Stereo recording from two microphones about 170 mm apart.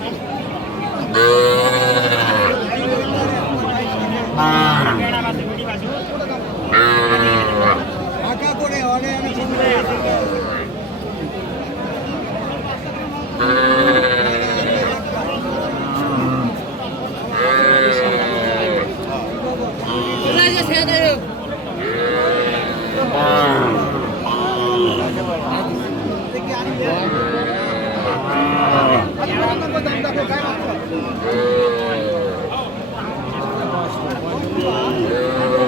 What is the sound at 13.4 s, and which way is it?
Cattle, 35° right (ahead or behind).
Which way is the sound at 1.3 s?
35° left (ahead or behind).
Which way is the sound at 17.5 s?
40° right (ahead or behind).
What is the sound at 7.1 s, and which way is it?
Livestock, 25° right (ahead or behind).